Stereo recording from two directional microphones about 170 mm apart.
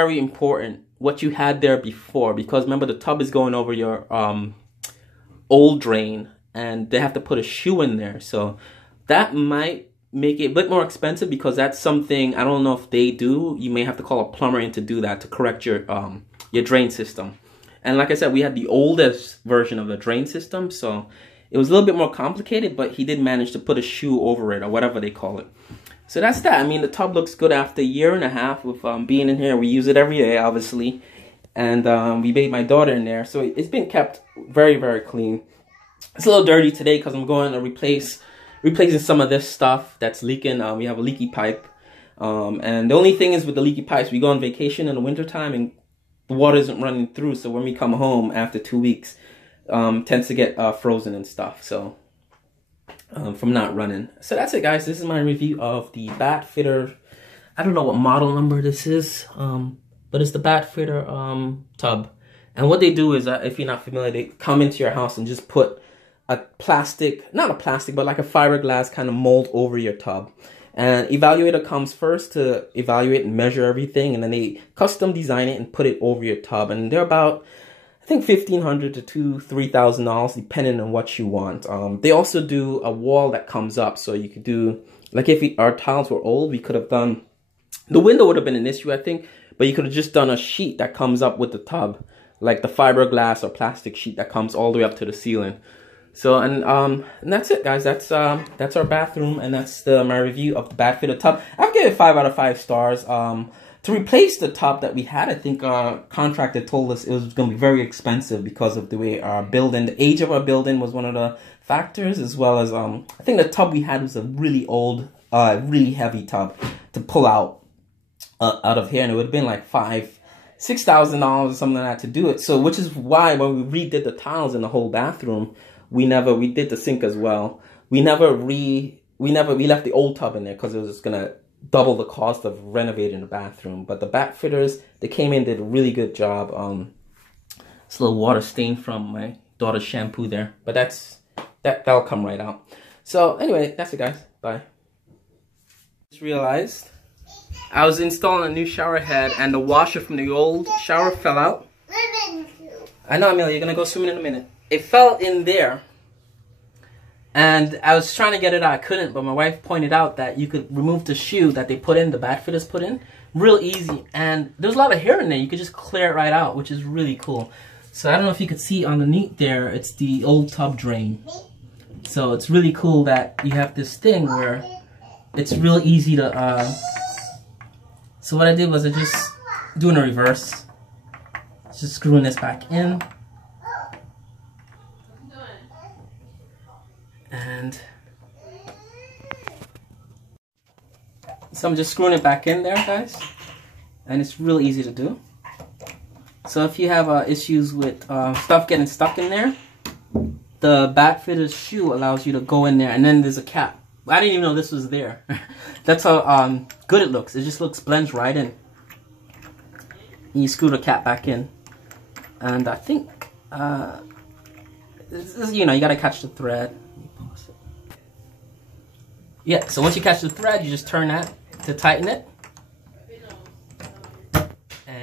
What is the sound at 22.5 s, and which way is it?
Speech, centre (ahead or behind).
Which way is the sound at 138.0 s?
15° left (ahead or behind).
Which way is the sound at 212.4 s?
10° left (ahead or behind).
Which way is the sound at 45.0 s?
5° left (ahead or behind).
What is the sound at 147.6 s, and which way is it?
Speech, 5° right (ahead or behind).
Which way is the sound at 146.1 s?
Centre (ahead or behind).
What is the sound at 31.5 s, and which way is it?
Speech, 10° right (ahead or behind).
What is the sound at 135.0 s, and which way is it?
Speech, 15° left (ahead or behind).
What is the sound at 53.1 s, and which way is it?
Speech, centre (ahead or behind).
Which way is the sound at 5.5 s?
5° left (ahead or behind).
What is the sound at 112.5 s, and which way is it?
Speech, 15° left (ahead or behind).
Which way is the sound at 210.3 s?
15° left (ahead or behind).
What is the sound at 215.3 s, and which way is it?
Speech, 10° left (ahead or behind).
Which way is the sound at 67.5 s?
20° left (ahead or behind).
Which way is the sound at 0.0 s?
5° left (ahead or behind).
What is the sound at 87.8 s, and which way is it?
Speech, 5° left (ahead or behind).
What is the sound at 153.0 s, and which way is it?
Speech, 15° right (ahead or behind).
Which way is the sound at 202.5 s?
20° left (ahead or behind).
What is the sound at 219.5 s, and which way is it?
Speech, 5° left (ahead or behind).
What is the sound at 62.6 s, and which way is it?
Speech, 5° right (ahead or behind).